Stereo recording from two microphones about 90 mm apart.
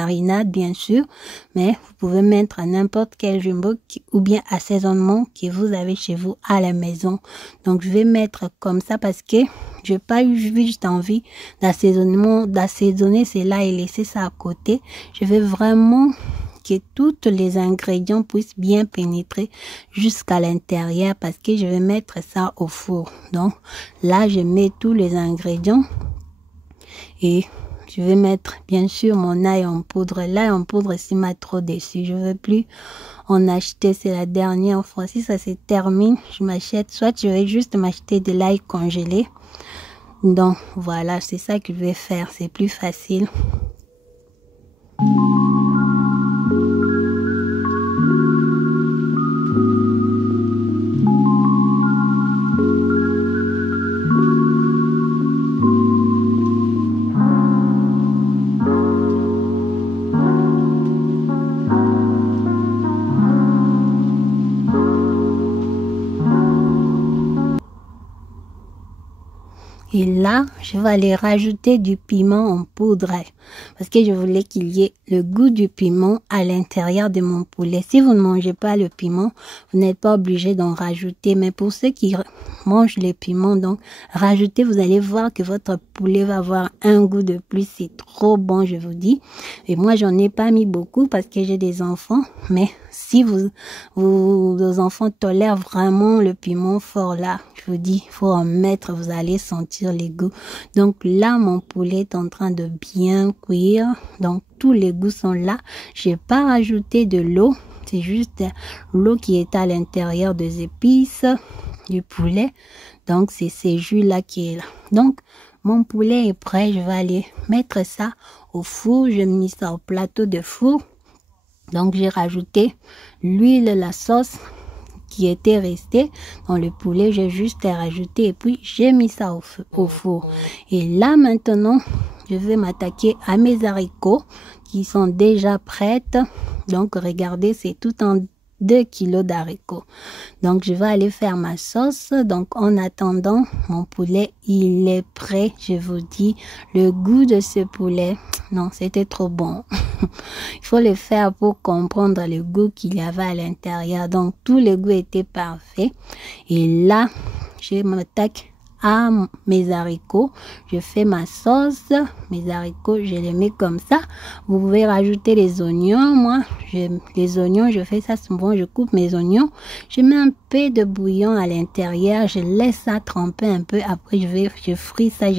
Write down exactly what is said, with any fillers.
marinade bien sûr, mais vous pouvez mettre n'importe quel jumbo qui, ou bien assaisonnement que vous avez chez vous à la maison. Donc je vais mettre comme ça parce que j'ai pas eu juste envie d'assaisonnement, d'assaisonner cela et laisser ça à côté. Je vais vraiment que tous les ingrédients puissent bien pénétrer jusqu'à l'intérieur parce que je vais mettre ça au four. Donc là je mets tous les ingrédients et je vais mettre bien sûr mon ail en poudre. L'ail en poudre ici m'a trop déçu, je veux plus en acheter, c'est la dernière fois. Si ça se termine, je m'achète, soit je vais juste m'acheter de l'ail congelé. Donc voilà, c'est ça que je vais faire, c'est plus facile. Et là, je vais aller rajouter du piment en poudre parce que je voulais qu'il y ait le goût du piment à l'intérieur de mon poulet. Si vous ne mangez pas le piment, vous n'êtes pas obligé d'en rajouter. Mais pour ceux qui mangent le piment, donc rajoutez, vous allez voir que votre poulet va avoir un goût de plus. C'est trop bon, je vous dis. Et moi, j'en ai pas mis beaucoup parce que j'ai des enfants. Mais si vous, vous, vos enfants tolèrent vraiment le piment fort là, je vous dis, il faut en mettre, vous allez sentir les goûts. Donc là, mon poulet est en train de bien cuire. Donc tous les goûts sont là. J'ai pas rajouté de l'eau. C'est juste l'eau qui est à l'intérieur des épices du poulet. Donc c'est ces jus là qui est là. Donc mon poulet est prêt. Je vais aller mettre ça au four. Je mets ça au plateau de four. Donc j'ai rajouté l'huile, la sauce qui était resté dans le poulet, j'ai juste rajouté et puis j'ai mis ça au, au four. Et là maintenant, je vais m'attaquer à mes haricots qui sont déjà prêtes. Donc regardez, c'est tout en deux kilos d'haricots. Donc je vais aller faire ma sauce. Donc en attendant, mon poulet il est prêt. Je vous dis, le goût de ce poulet, non, c'était trop bon. Il faut le faire pour comprendre le goût qu'il y avait à l'intérieur. Donc tout le goût était parfait. Et là, je m'attaque à mes haricots. Je fais ma sauce, mes haricots, je les mets comme ça. Vous pouvez rajouter les oignons. Moi, je, les oignons, je fais ça souvent. Je coupe mes oignons. Je mets un peu de bouillon à l'intérieur. Je laisse ça tremper un peu. Après, je vais, je fris ça.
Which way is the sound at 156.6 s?
15° left (ahead or behind).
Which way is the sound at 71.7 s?
20° right (ahead or behind).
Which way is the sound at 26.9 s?
5° right (ahead or behind).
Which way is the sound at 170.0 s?
10° right (ahead or behind).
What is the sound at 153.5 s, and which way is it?
Speech, 5° left (ahead or behind).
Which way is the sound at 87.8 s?
Centre (ahead or behind).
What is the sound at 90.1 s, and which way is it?
Speech, 15° left (ahead or behind).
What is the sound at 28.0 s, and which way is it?
Speech, 5° right (ahead or behind).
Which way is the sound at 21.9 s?
5° right (ahead or behind).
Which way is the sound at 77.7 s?
5° left (ahead or behind).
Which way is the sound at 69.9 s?
Centre (ahead or behind).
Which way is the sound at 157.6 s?
Centre (ahead or behind).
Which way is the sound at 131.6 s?
5° right (ahead or behind).